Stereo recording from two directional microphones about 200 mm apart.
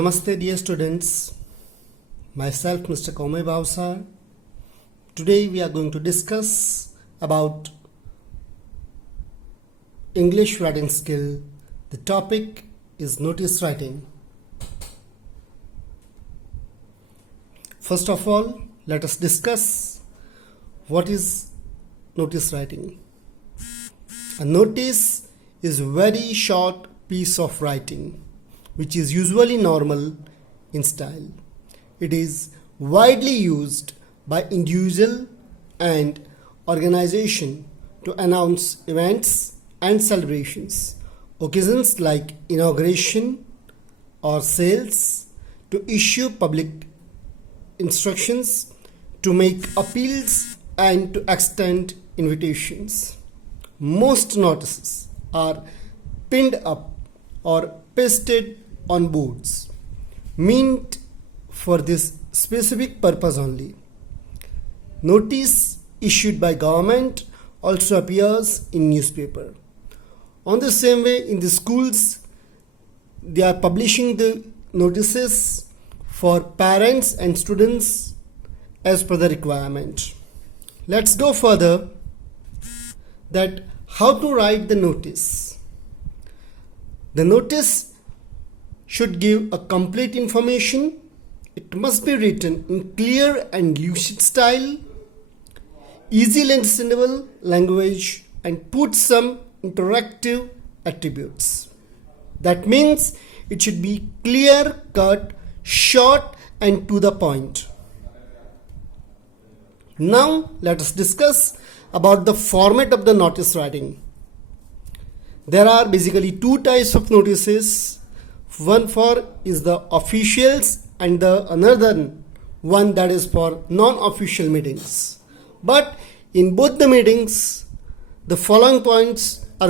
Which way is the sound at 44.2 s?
35° right (ahead or behind).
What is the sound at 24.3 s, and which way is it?
Speech, 35° right (ahead or behind).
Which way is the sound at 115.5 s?
30° right (ahead or behind).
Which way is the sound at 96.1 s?
40° right (ahead or behind).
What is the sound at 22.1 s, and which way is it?
Speech, 35° right (ahead or behind).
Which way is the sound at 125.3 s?
35° right (ahead or behind).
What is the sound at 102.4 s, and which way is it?
A woman's voice, 35° right (ahead or behind).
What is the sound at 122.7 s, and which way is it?
Speech, 30° right (ahead or behind).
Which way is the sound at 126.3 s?
40° right (ahead or behind).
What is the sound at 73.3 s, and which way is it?
Speech, 40° right (ahead or behind).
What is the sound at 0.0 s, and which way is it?
Speech, 35° right (ahead or behind).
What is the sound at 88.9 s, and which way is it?
Speech, 45° right (ahead or behind).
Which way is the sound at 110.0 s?
35° right (ahead or behind).